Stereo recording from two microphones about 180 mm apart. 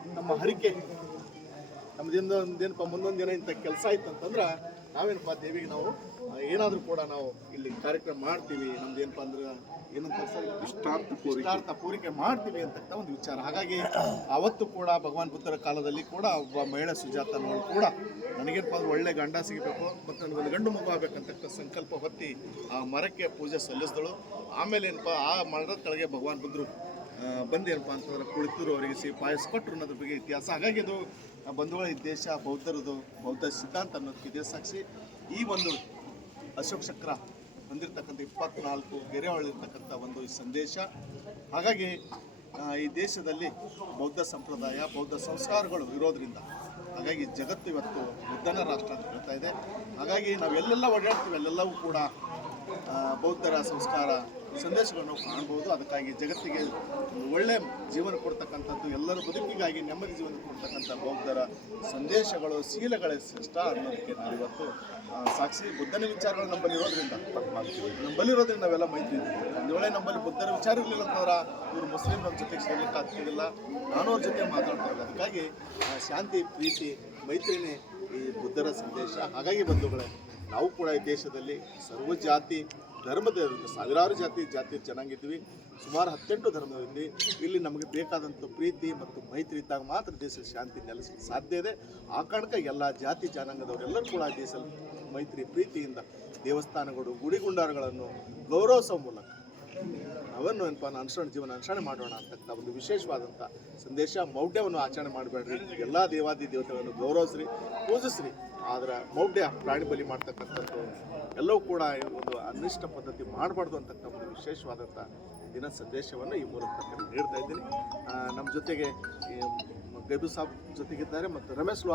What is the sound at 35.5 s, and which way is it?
Speech, 35° left (ahead or behind).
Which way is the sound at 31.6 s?
50° left (ahead or behind).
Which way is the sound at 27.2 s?
75° left (ahead or behind).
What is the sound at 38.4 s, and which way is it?
Speech, 35° left (ahead or behind).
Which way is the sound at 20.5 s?
75° left (ahead or behind).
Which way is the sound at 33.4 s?
30° left (ahead or behind).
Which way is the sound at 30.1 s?
70° left (ahead or behind).